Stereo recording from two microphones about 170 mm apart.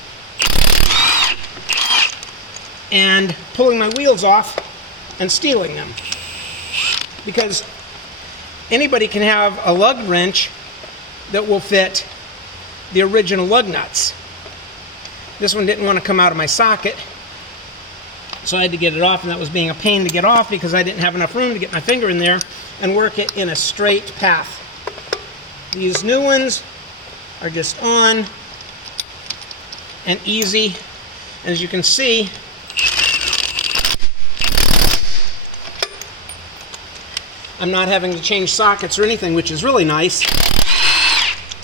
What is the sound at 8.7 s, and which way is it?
Speech, 65° left (ahead or behind).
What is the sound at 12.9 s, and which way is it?
Speech, 60° left (ahead or behind).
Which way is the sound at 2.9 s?
60° left (ahead or behind).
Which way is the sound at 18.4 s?
45° left (ahead or behind).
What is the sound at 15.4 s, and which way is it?
Speech, 60° left (ahead or behind).